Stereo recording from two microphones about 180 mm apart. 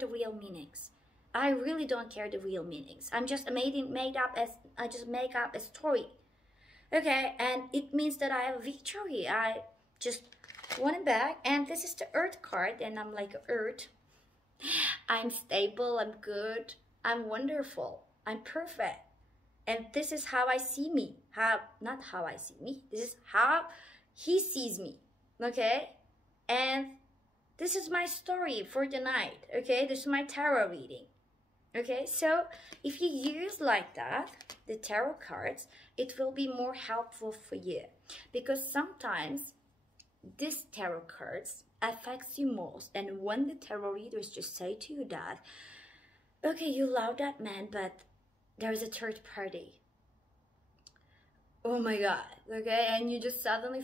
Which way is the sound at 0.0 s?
10° right (ahead or behind).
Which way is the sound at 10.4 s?
20° left (ahead or behind).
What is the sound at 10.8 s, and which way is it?
A woman's voice, centre (ahead or behind).